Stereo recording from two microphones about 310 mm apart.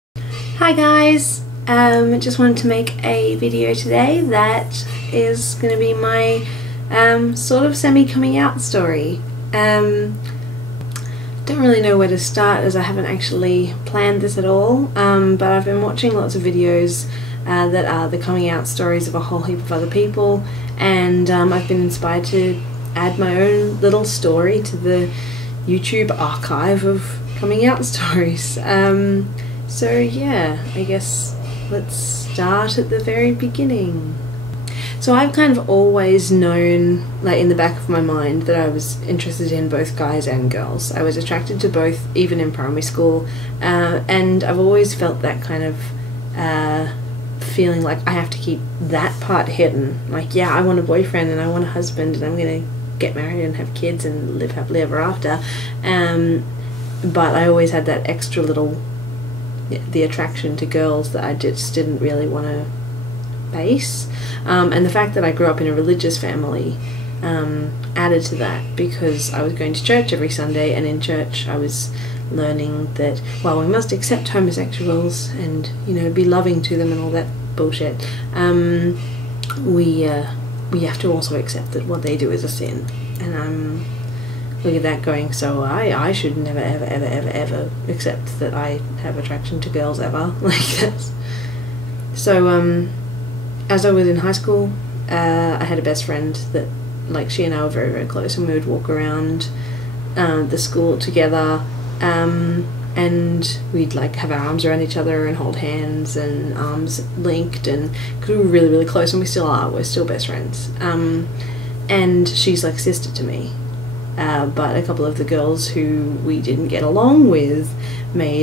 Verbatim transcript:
Hi guys, um, just wanted to make a video today that is going to be my um, sort of semi-coming out story. Um, don't really know where to start as I haven't actually planned this at all, um, but I've been watching lots of videos uh, that are the coming out stories of a whole heap of other people, and um, I've been inspired to add my own little story to the YouTube archive of coming out stories. Um, So yeah, I guess let's start at the very beginning. So I've kind of always known, like in the back of my mind, that I was interested in both guys and girls. I was attracted to both even in primary school, uh, and I've always felt that kind of uh, feeling like I have to keep that part hidden. Like, yeah, I want a boyfriend and I want a husband and I'm gonna get married and have kids and live happily ever after. Um, but I always had that extra little the attraction to girls that I just didn't really want to face, um, and the fact that I grew up in a religious family um, added to that, because I was going to church every Sunday, and in church I was learning that, well, we must accept homosexuals and, you know, be loving to them and all that bullshit. Um, we uh, we have to also accept that what they do is a sin, and um, look at that going, so I, I should never ever ever ever ever accept that I have attraction to girls ever, like this. So um, as I was in high school, uh, I had a best friend that, like, she and I were very very close, and we would walk around uh, the school together, um, and we'd like have our arms around each other and hold hands and arms linked, and because we were really really close, and we still are, we're still best friends. Um, and she's like sister to me. Uh, but a couple of the girls who we didn't get along with made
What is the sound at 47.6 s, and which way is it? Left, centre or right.
Speech, centre.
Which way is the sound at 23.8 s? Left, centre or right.
Centre.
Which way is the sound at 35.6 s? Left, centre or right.
Centre.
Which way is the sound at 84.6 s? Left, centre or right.
Centre.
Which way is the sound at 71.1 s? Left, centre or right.
Centre.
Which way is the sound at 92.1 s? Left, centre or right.
Centre.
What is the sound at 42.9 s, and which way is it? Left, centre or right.
Speech, centre.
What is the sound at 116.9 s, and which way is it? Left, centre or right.
Speech, centre.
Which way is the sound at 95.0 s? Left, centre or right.
Centre.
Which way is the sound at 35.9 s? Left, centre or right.
Centre.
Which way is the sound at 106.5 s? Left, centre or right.
Centre.